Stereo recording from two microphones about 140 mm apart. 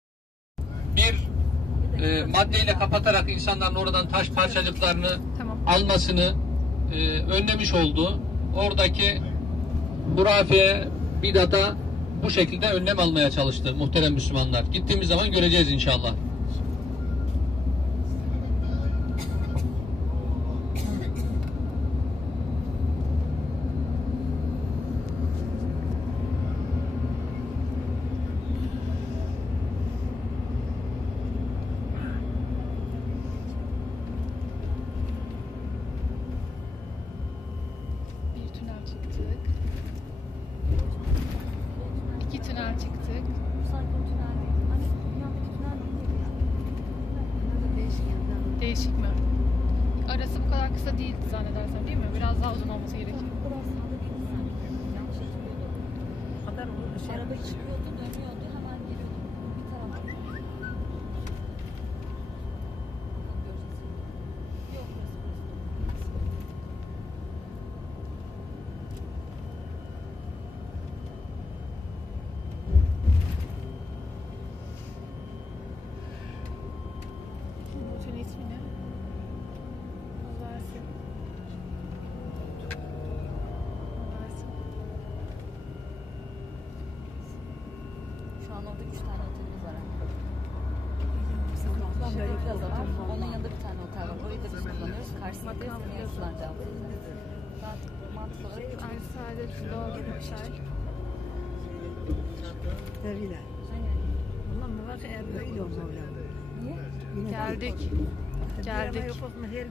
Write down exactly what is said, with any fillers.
bir e, maddeyle kapatarak insanların oradan taş parçacıklarını tamam. almasını e, önlemiş oldu. Oradaki hurafeye, bidata bu şekilde önlem almaya çalıştı muhterem Müslümanlar. Gittiğimiz zaman göreceğiz inşallah. Değişik mi? Arası bu kadar kısa değildi zannedersem, değil mi? Biraz daha uzun olması gerekiyor. Haber olurdu, şey araba çıkıyordu, dönüyordu, hemen geliyordu bir tarafa. Yok, ismi ne? Allah versin. Allah versin. Şu an orada üç tane otelimiz var. Sizin böyle plaza var. Onun yanında bir tane otel var. Orayı da biz kullanıyoruz. Karşısında da yine kullanacağım. Mantık olarak aynı saadet doğru bir şey. Tabii. Bunlar mı var? Eğer böyle olmalı. Niye? Geldik. Geldik.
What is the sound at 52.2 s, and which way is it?
Speech, 45° left (ahead or behind).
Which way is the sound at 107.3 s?
5° right (ahead or behind).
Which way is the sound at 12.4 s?
50° right (ahead or behind).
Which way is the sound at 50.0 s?
40° left (ahead or behind).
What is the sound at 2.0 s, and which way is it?
Speech, 90° right.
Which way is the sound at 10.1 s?
35° right (ahead or behind).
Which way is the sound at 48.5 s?
30° left (ahead or behind).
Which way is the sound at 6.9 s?
65° right (ahead or behind).